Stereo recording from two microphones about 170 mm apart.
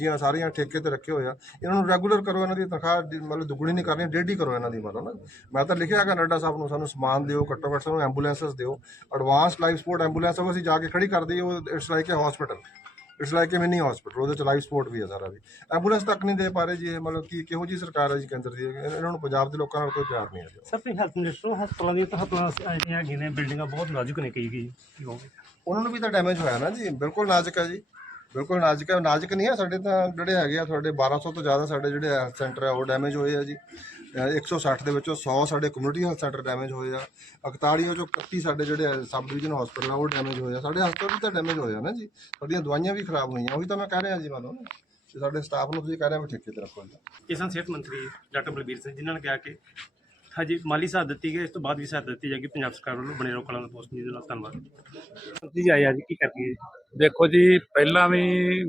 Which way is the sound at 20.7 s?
35° left (ahead or behind).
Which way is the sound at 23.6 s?
15° left (ahead or behind).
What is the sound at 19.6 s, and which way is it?
Speech, 20° left (ahead or behind).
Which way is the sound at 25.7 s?
10° right (ahead or behind).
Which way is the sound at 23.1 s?
Centre (ahead or behind).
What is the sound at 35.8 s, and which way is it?
Speech, 15° left (ahead or behind).